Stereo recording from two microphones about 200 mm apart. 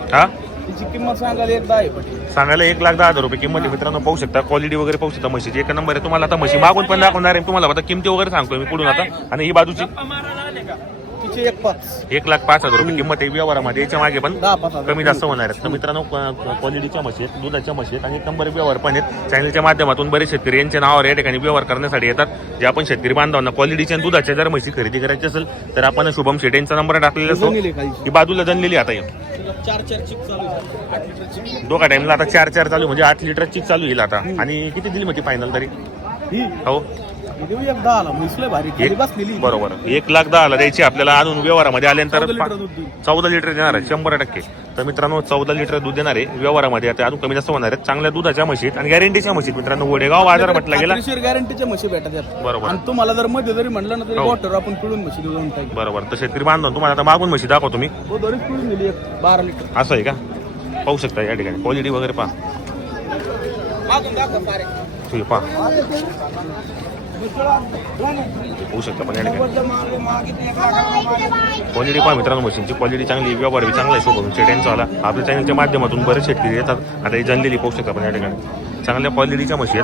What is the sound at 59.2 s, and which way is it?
A man's voice, 50° right (ahead or behind).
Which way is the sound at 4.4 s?
Centre (ahead or behind).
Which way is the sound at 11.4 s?
15° right (ahead or behind).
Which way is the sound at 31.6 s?
5° right (ahead or behind).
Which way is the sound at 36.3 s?
10° right (ahead or behind).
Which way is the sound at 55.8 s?
10° right (ahead or behind).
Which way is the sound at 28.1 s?
5° right (ahead or behind).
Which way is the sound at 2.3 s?
15° right (ahead or behind).